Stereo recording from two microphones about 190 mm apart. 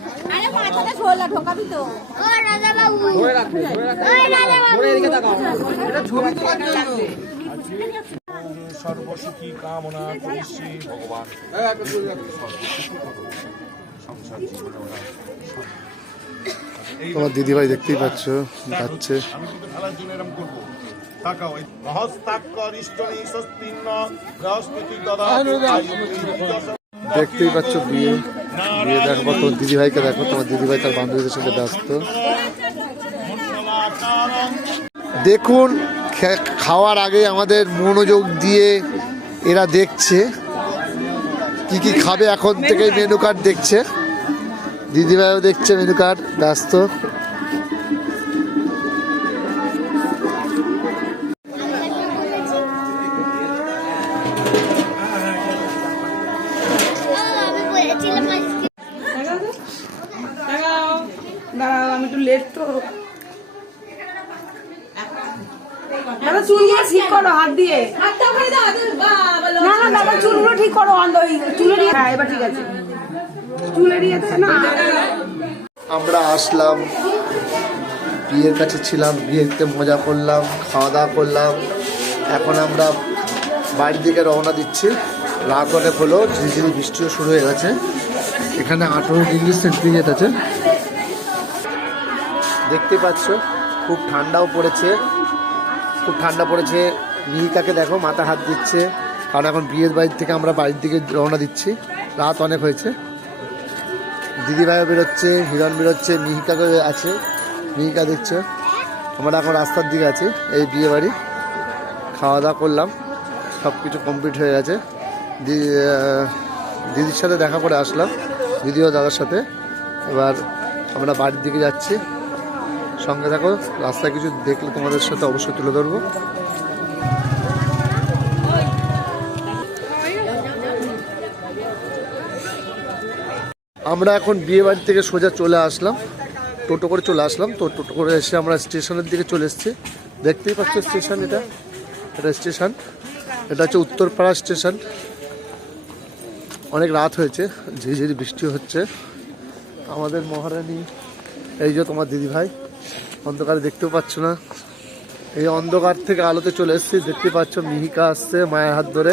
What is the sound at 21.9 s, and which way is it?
A man's voice, 15° left (ahead or behind).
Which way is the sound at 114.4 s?
5° right (ahead or behind).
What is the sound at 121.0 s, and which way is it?
Speech, 5° right (ahead or behind).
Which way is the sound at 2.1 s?
50° left (ahead or behind).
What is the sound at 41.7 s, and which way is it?
Speech, centre (ahead or behind).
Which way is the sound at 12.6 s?
40° left (ahead or behind).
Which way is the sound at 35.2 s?
5° left (ahead or behind).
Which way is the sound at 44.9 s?
25° left (ahead or behind).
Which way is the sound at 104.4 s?
15° right (ahead or behind).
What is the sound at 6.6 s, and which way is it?
A child's voice, 55° left (ahead or behind).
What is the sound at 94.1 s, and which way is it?
Speech, 10° right (ahead or behind).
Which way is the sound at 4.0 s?
35° left (ahead or behind).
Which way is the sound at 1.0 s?
20° right (ahead or behind).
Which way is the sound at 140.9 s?
10° right (ahead or behind).